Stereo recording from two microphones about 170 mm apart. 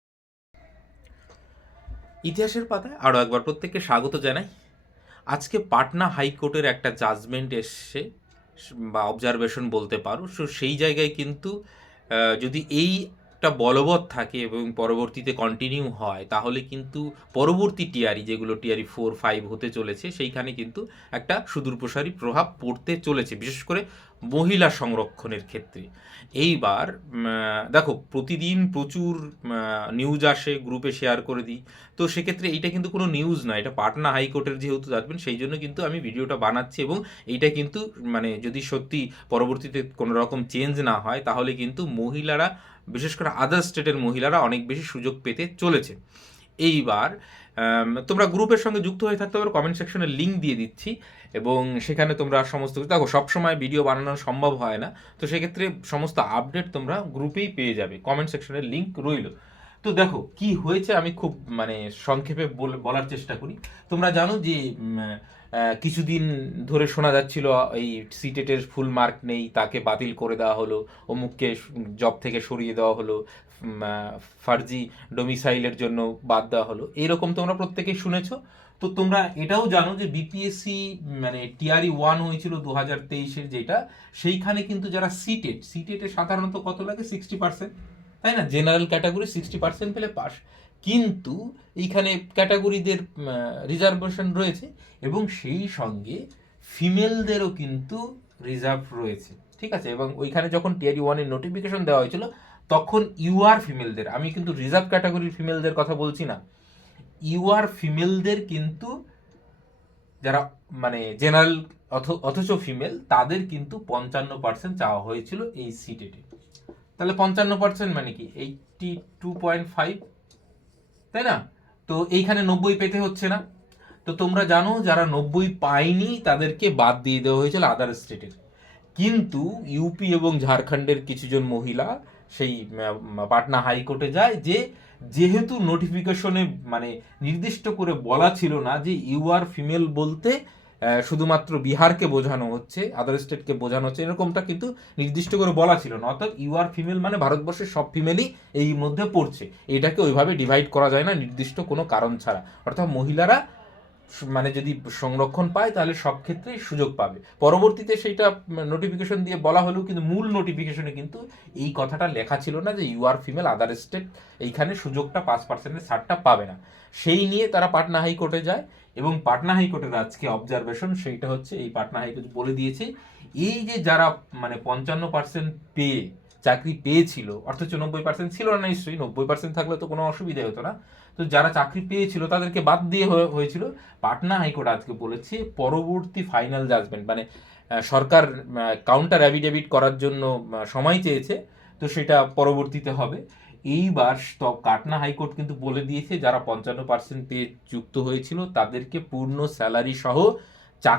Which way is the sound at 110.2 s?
10° left (ahead or behind).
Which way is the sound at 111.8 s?
15° left (ahead or behind).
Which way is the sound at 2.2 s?
25° left (ahead or behind).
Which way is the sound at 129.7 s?
20° left (ahead or behind).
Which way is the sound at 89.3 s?
25° left (ahead or behind).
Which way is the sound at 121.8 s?
15° left (ahead or behind).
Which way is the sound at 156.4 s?
15° left (ahead or behind).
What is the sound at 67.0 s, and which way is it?
Speech, 10° left (ahead or behind).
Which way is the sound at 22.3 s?
Centre (ahead or behind).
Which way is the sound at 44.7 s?
Centre (ahead or behind).